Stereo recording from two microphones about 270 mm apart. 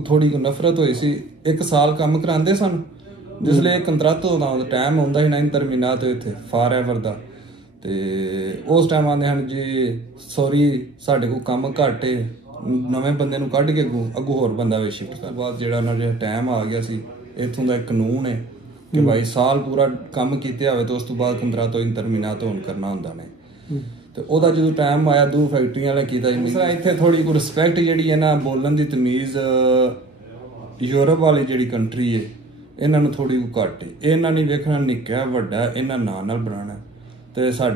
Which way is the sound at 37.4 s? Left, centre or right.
Centre.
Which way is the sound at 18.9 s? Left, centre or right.
Centre.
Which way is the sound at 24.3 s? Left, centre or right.
Centre.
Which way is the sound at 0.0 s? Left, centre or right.
Centre.